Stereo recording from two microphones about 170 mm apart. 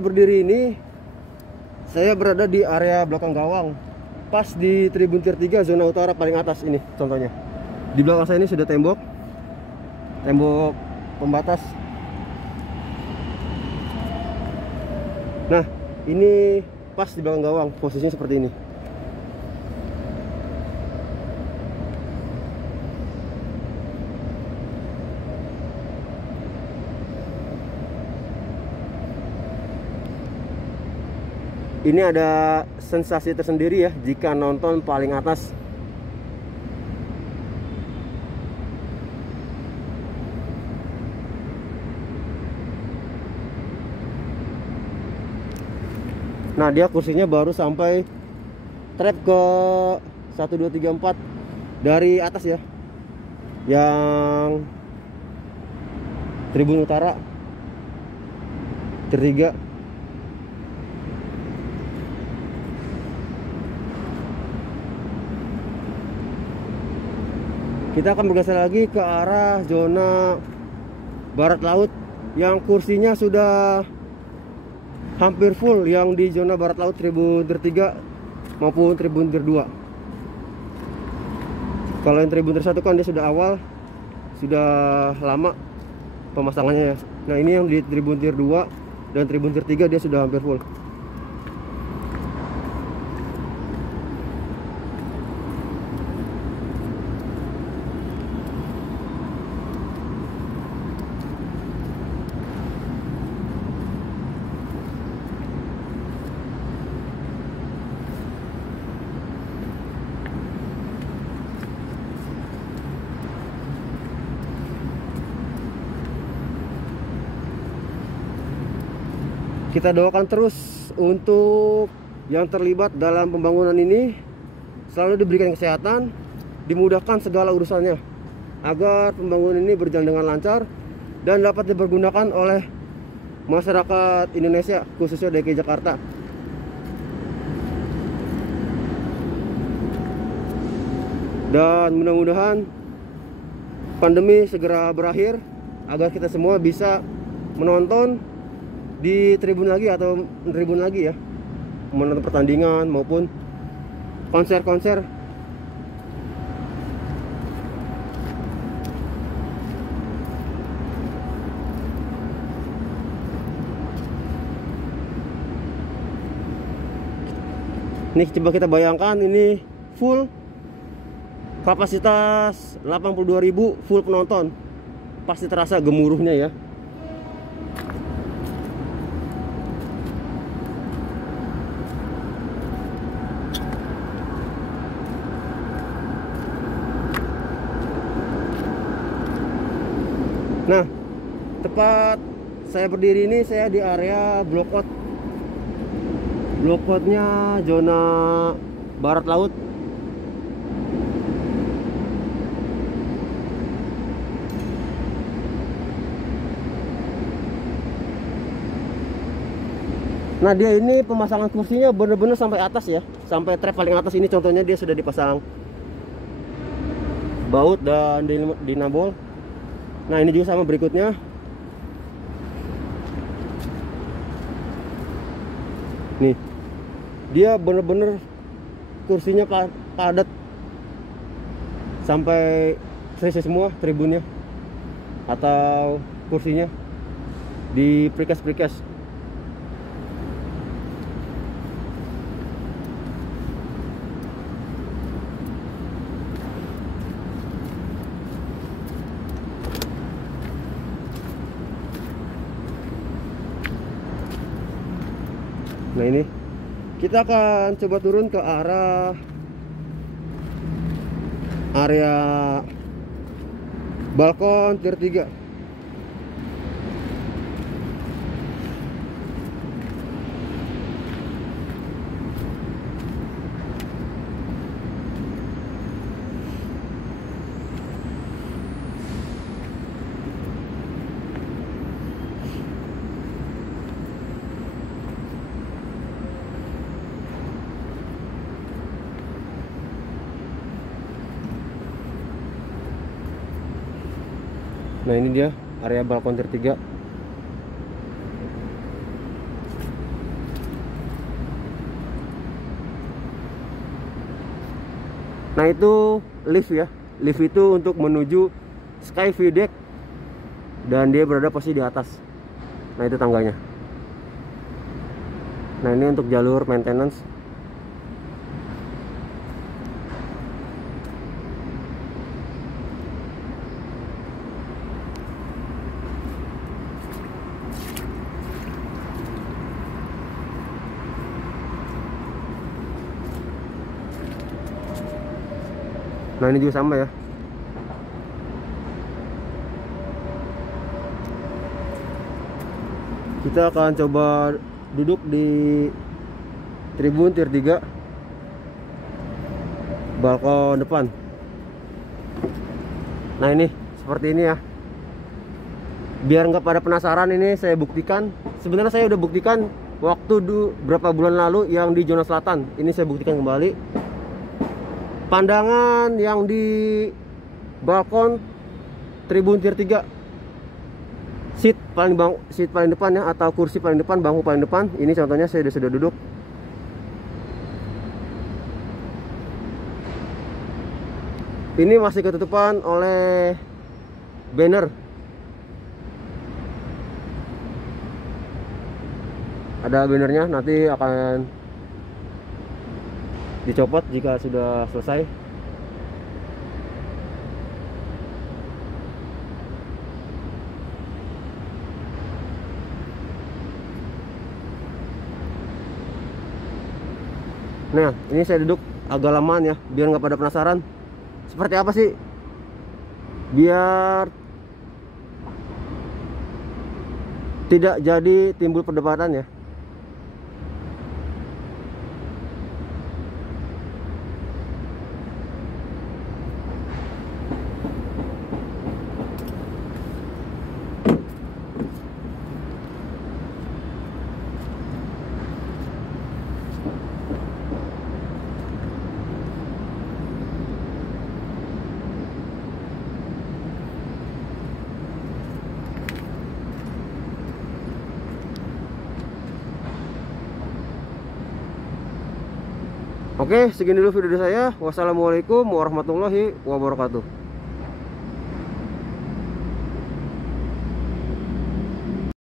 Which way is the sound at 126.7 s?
40° right (ahead or behind).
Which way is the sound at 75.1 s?
40° right (ahead or behind).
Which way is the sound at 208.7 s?
Centre (ahead or behind).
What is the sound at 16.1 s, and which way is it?
Speech, 35° right (ahead or behind).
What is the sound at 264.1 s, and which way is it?
Speech, 55° right (ahead or behind).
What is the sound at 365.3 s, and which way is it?
Speech, 35° right (ahead or behind).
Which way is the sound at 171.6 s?
45° right (ahead or behind).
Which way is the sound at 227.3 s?
30° right (ahead or behind).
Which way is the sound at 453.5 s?
Centre (ahead or behind).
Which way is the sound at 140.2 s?
Centre (ahead or behind).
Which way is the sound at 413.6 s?
25° right (ahead or behind).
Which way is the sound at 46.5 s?
15° right (ahead or behind).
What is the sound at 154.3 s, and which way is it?
Speech, 55° right (ahead or behind).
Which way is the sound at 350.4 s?
40° right (ahead or behind).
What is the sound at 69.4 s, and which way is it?
Mantra, 35° right (ahead or behind).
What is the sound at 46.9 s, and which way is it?
Speech, 35° right (ahead or behind).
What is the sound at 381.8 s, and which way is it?
Speech, 20° right (ahead or behind).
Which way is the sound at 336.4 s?
20° right (ahead or behind).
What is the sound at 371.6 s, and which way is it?
Speech, 35° right (ahead or behind).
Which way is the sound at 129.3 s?
60° right (ahead or behind).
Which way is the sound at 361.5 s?
30° right (ahead or behind).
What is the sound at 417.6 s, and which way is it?
Speech, 35° right (ahead or behind).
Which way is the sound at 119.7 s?
50° right (ahead or behind).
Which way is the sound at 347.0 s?
30° right (ahead or behind).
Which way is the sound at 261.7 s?
50° right (ahead or behind).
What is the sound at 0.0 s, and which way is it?
Speech, 35° right (ahead or behind).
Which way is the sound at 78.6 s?
60° right (ahead or behind).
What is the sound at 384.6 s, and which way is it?
Speech, 25° right (ahead or behind).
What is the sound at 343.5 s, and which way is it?
Speech, 35° right (ahead or behind).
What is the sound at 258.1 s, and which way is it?
Speech, 55° right (ahead or behind).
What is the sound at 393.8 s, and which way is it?
A man's voice, 35° right (ahead or behind).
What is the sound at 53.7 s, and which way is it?
Speech, 35° right (ahead or behind).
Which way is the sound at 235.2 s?
35° right (ahead or behind).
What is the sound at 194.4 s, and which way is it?
Speech, 55° right (ahead or behind).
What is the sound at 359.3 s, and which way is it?
Speech, 25° right (ahead or behind).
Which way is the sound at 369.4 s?
35° right (ahead or behind).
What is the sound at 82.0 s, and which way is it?
Speech, 45° right (ahead or behind).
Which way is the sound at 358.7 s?
35° right (ahead or behind).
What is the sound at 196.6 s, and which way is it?
Speech, 55° right (ahead or behind).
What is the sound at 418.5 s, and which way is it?
Speech, 25° right (ahead or behind).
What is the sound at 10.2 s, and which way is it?
Speech, 35° right (ahead or behind).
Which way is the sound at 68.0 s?
40° right (ahead or behind).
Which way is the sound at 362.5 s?
30° right (ahead or behind).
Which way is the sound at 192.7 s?
45° right (ahead or behind).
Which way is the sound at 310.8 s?
20° right (ahead or behind).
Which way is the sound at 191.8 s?
60° right (ahead or behind).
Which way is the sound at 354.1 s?
20° right (ahead or behind).